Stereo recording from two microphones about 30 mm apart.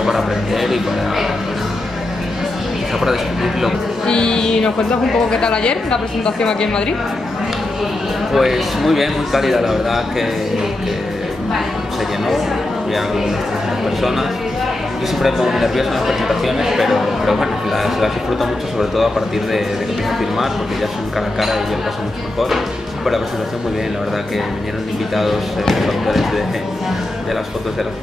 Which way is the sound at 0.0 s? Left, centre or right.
Centre.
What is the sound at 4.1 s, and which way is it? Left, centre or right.
A woman's voice, left.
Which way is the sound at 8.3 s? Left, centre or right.
Centre.